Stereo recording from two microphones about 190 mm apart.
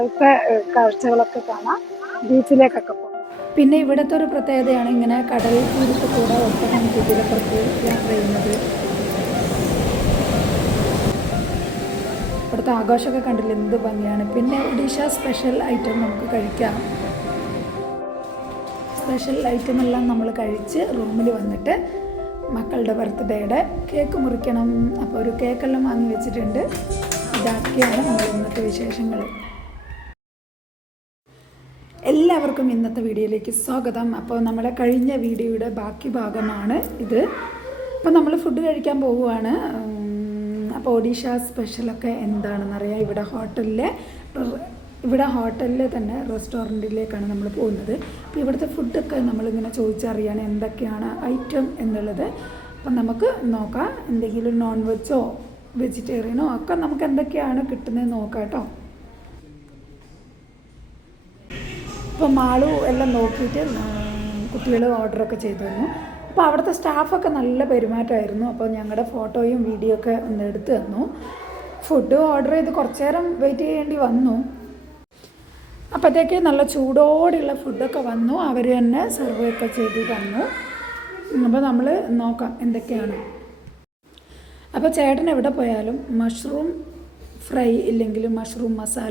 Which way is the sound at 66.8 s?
5° right (ahead or behind).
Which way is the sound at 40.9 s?
5° right (ahead or behind).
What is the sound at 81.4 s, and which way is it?
A woman's voice, 10° right (ahead or behind).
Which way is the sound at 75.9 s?
5° right (ahead or behind).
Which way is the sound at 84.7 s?
5° right (ahead or behind).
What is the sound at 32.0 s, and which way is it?
A woman's voice, centre (ahead or behind).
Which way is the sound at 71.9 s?
5° right (ahead or behind).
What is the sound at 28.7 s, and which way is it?
A woman's voice, 5° right (ahead or behind).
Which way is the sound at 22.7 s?
Centre (ahead or behind).